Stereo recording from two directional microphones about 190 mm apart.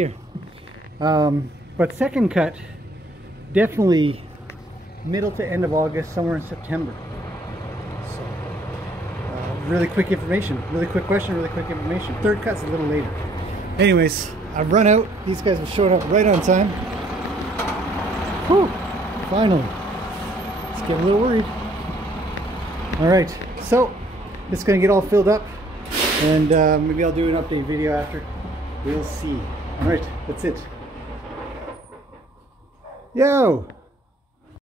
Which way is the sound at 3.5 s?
10° right (ahead or behind).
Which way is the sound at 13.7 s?
60° right (ahead or behind).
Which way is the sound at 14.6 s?
40° right (ahead or behind).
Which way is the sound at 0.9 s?
20° right (ahead or behind).